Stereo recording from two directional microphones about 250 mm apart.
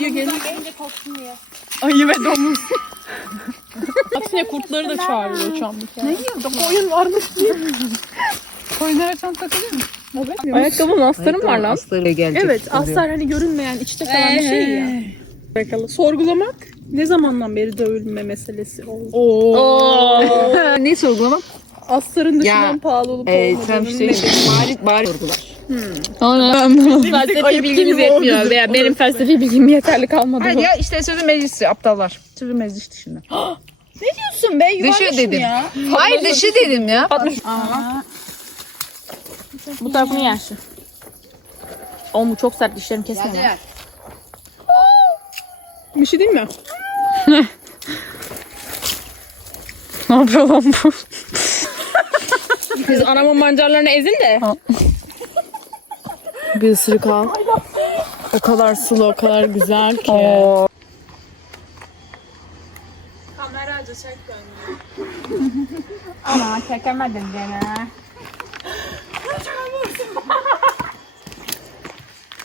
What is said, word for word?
Gelince korksun diye. Ayı ve domuz. Aksine kurtları da çağırıyor şu an bir kere. Ne yiyor? Koyun varmış diye. Koyunlara sen takılıyor musun? Evet. Ayakkabının astarım var lan. Astarı gelecek. Evet, astar hani görünmeyen içte kalan bir şey ya. Bakalım. Sorgulamak ne zamandan beri dövülme meselesi oldu? Oo. Oo. Ne sorgulamak? Astarın dışından ya, pahalı olup e, olmadığını şey, bari, bari sorgular. Hmm. Anladım. Felsefi bilgimiz yetmiyor. Veya benim felsefi bilgim yeterli kalmadı. Hayır ya işte sözün meclisi aptallar. Sözün meclis dışında. Ne diyorsun be? Yuvarlaşım dışı dedim. Ya. Hayır dışı dedim ya. Aa. Bu tarafını yersin. O mu çok sert, dişlerim kesmiyor. Bir şey değil mi? Ne yapıyor lan bu? Biz anamın mancarlarını ezin de. Bir ısırık al. O kadar sulu, o kadar güzel ki. Oo. Kameracı çek beni. Ama çekemedim gene.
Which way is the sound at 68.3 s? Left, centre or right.
Centre.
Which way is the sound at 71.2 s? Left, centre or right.
Centre.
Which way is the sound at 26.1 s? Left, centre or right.
Centre.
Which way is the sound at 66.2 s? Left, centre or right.
Centre.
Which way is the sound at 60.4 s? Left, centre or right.
Centre.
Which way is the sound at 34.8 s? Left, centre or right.
Centre.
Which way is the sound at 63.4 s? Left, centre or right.
Centre.